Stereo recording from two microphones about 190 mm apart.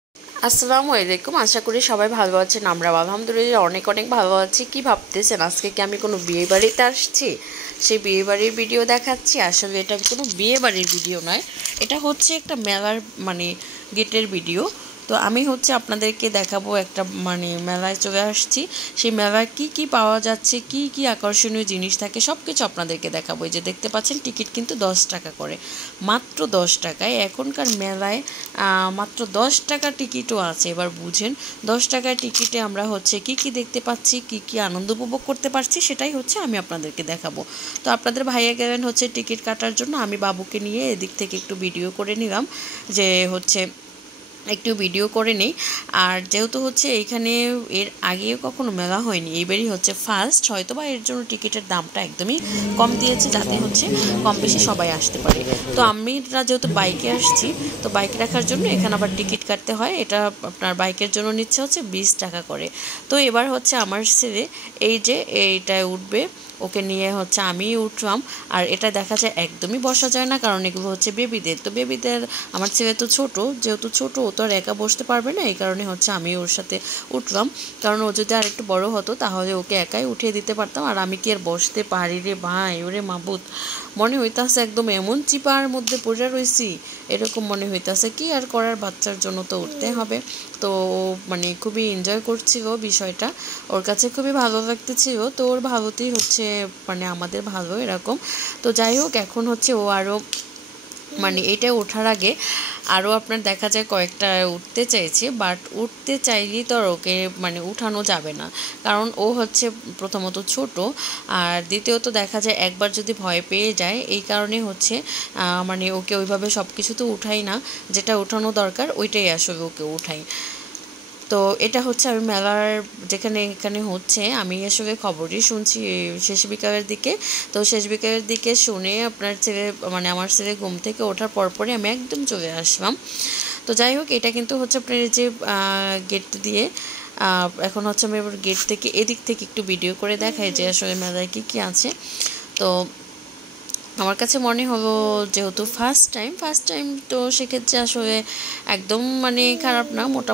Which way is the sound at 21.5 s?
5° right (ahead or behind).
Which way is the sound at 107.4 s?
5° right (ahead or behind).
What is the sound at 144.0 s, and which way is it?
A woman's voice, 10° right (ahead or behind).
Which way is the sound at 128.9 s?
10° right (ahead or behind).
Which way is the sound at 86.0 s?
15° right (ahead or behind).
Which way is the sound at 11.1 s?
25° right (ahead or behind).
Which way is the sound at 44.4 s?
10° right (ahead or behind).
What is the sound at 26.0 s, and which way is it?
Speech, 10° right (ahead or behind).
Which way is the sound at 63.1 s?
10° right (ahead or behind).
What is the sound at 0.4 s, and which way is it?
Speech, 20° right (ahead or behind).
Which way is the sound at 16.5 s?
Centre (ahead or behind).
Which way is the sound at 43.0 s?
10° right (ahead or behind).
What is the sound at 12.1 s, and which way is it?
Speech, 5° right (ahead or behind).